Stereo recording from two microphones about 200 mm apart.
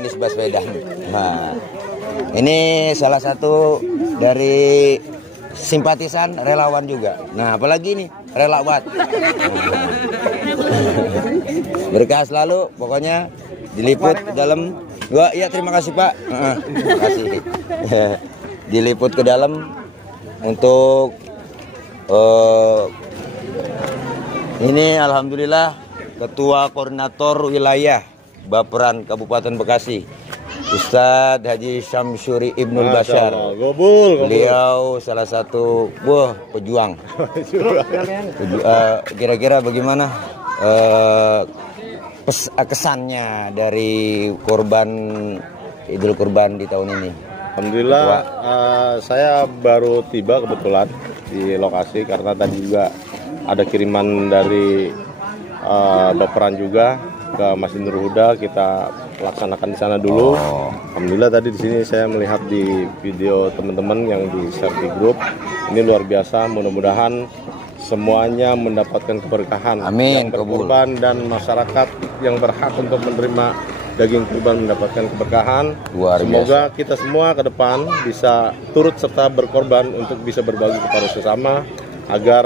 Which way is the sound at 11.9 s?
40° left (ahead or behind).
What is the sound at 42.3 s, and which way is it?
Speech, 35° left (ahead or behind).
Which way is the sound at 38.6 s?
35° left (ahead or behind).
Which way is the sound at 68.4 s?
45° left (ahead or behind).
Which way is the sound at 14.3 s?
40° left (ahead or behind).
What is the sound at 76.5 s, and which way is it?
Speech, 60° left (ahead or behind).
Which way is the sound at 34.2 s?
35° left (ahead or behind).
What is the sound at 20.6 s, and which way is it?
Speech, 30° left (ahead or behind).